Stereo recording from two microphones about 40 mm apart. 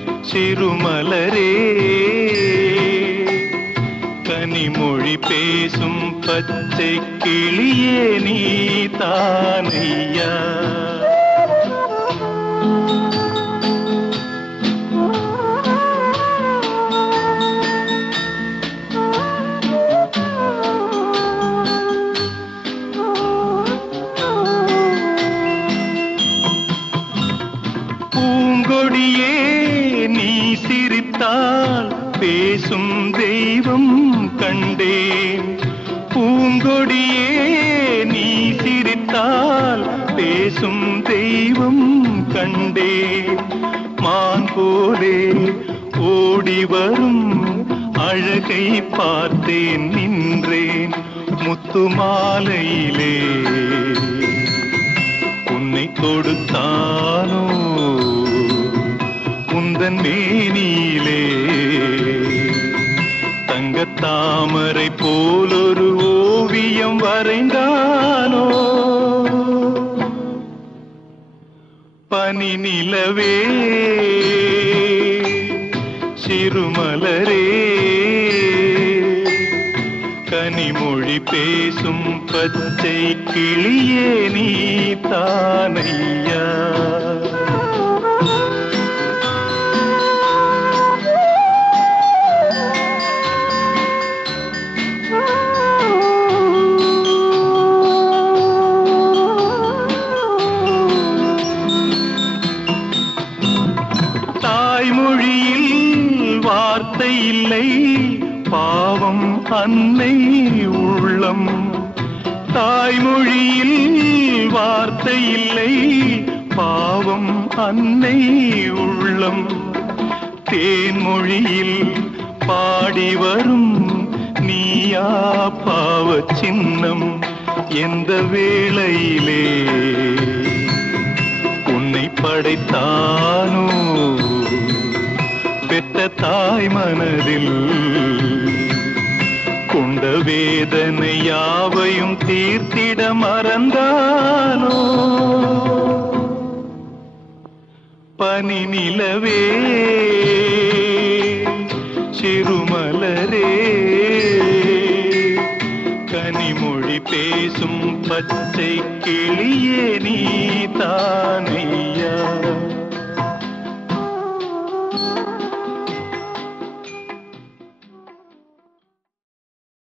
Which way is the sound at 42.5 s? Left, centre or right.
Centre.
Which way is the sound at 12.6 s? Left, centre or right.
Centre.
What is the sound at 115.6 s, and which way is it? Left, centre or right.
Music, centre.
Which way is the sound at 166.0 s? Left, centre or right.
Left.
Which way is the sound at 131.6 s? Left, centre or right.
Centre.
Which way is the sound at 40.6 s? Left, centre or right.
Left.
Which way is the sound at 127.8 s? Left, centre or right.
Left.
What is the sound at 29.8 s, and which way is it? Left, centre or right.
Music of bollywood, left.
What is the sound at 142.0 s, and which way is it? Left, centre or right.
Music, left.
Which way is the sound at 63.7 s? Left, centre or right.
Centre.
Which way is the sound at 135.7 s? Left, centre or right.
Centre.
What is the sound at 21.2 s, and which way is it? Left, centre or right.
Music, left.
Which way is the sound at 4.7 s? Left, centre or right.
Centre.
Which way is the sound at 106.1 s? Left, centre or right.
Centre.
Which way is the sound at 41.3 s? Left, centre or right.
Centre.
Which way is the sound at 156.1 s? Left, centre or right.
Left.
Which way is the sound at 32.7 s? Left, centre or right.
Centre.